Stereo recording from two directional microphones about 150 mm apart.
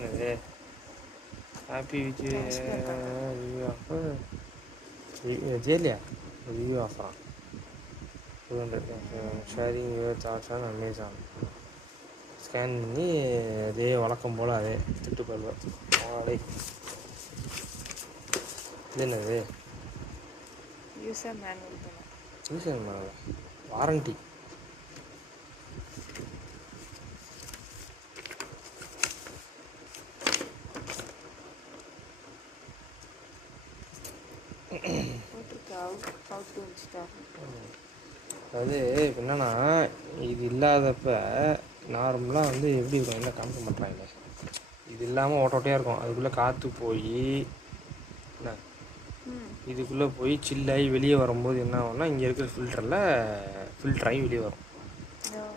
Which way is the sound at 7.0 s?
40° right (ahead or behind).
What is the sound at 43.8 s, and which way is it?
Speech, 40° right (ahead or behind).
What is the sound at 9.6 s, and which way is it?
Speech, 30° right (ahead or behind).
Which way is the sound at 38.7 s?
25° right (ahead or behind).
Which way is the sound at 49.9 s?
10° right (ahead or behind).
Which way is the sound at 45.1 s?
20° right (ahead or behind).